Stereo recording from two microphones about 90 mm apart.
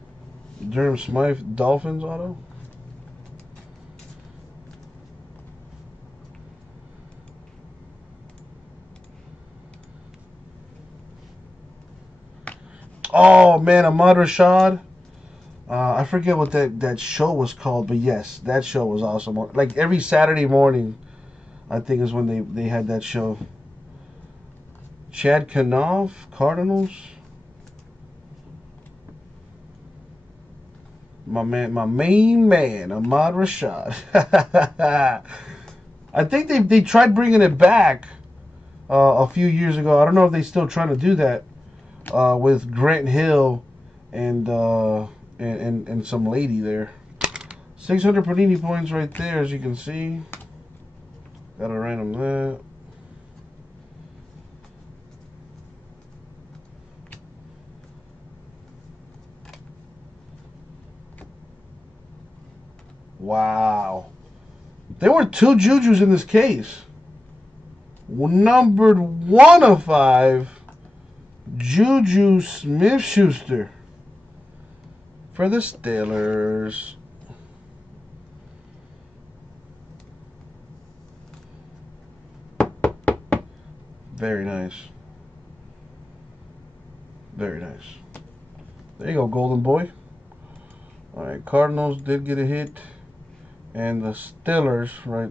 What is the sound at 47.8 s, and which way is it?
Speech, 10° right (ahead or behind).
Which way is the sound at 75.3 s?
15° right (ahead or behind).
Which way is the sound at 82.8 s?
15° left (ahead or behind).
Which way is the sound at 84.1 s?
10° right (ahead or behind).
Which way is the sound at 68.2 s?
10° right (ahead or behind).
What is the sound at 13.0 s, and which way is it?
Speech, 10° right (ahead or behind).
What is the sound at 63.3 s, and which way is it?
Speech, 5° right (ahead or behind).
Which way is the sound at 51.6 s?
10° right (ahead or behind).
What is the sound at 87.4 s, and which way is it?
Speech, 10° right (ahead or behind).